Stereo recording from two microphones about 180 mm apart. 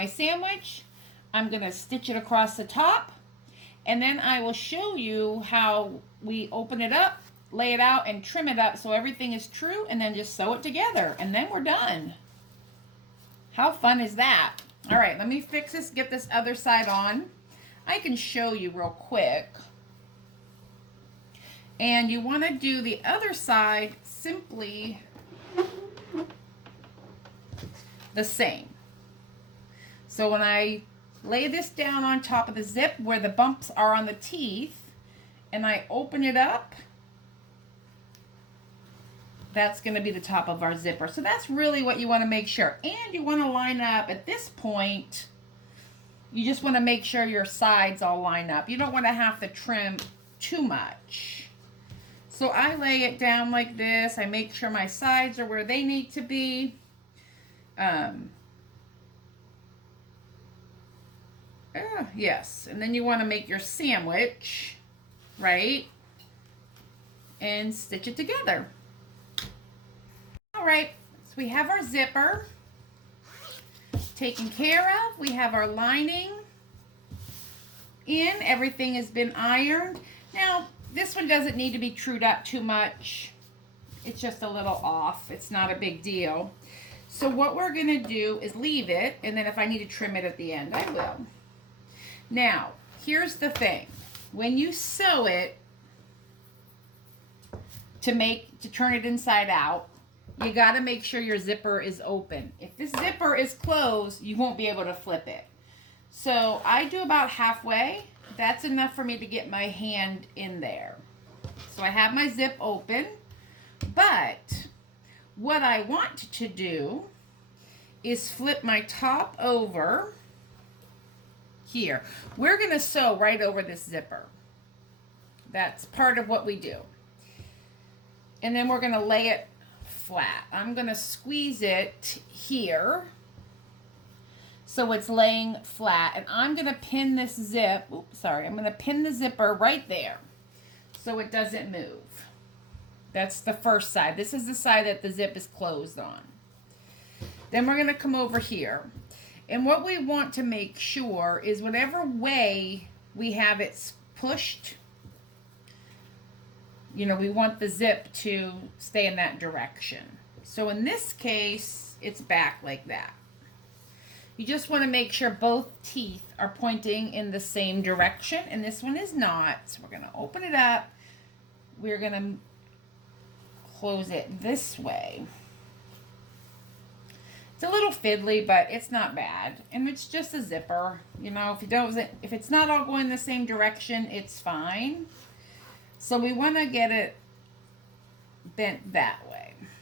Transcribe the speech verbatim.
my sandwich. I'm going to stitch it across the top, and then I will show you how we open it up, lay it out, and trim it up so everything is true, and then just sew it together, and then we're done. How fun is that? All right, let me fix this, get this other side on. I can show you real quick. And you want to do the other side simply the same. So when I lay this down on top of the zip where the bumps are on the teeth, and I open it up, that's going to be the top of our zipper. So that's really what you want to make sure. And you want to line up at this point. You just want to make sure your sides all line up. You don't want to have to trim too much. So I lay it down like this. I make sure my sides are where they need to be. Um, uh, yes, and then you want to make your sandwich, right? And stitch it together. All right, so we have our zipper taken care of. We have our lining in. Everything has been ironed. Now, this one doesn't need to be trued up too much. It's just a little off. It's not a big deal. So what we're going to do is leave it, and then if I need to trim it at the end, I will. Now, here's the thing. When you sew it to make to turn it inside out, you got to make sure your zipper is open. If this zipper is closed, you won't be able to flip it. So I do about halfway. That's enough for me to get my hand in there. So I have my zip open, but what I want to do is flip my top over here. We're going to sew right over this zipper. That's part of what we do. And then we're going to lay it flat. I'm going to squeeze it here so it's laying flat, and I'm going to pin this zip, oops, sorry, I'm going to pin the zipper right there so it doesn't move. That's the first side. This is the side that the zip is closed on. Then we're going to come over here, and what we want to make sure is whatever way we have it pushed, you know, we want the zip to stay in that direction. So in this case, it's back like that. You just want to make sure both teeth are pointing in the same direction, and this one is not. So we're going to open it up. We're going to close it this way. It's a little fiddly, but it's not bad. And it's just a zipper. You know, if you don't, if it's not all going the same direction, it's fine. So we want to get it bent that way.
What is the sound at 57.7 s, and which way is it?
Speech, 55° left (ahead or behind).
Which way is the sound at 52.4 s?
55° left (ahead or behind).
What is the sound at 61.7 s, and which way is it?
A woman's voice, 55° left (ahead or behind).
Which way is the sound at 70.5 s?
50° left (ahead or behind).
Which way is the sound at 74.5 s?
50° left (ahead or behind).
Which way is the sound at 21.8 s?
45° left (ahead or behind).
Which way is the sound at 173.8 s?
45° left (ahead or behind).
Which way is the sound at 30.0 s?
45° left (ahead or behind).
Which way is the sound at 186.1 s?
45° left (ahead or behind).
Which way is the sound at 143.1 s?
50° left (ahead or behind).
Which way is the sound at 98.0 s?
40° left (ahead or behind).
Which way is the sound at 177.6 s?
45° left (ahead or behind).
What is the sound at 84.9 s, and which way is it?
Speech, 50° left (ahead or behind).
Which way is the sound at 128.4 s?
50° left (ahead or behind).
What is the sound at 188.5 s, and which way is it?
Speech, 50° left (ahead or behind).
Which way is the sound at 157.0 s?
45° left (ahead or behind).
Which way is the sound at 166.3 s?
45° left (ahead or behind).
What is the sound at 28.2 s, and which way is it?
Speech, 55° left (ahead or behind).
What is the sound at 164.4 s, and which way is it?
Speech, 50° left (ahead or behind).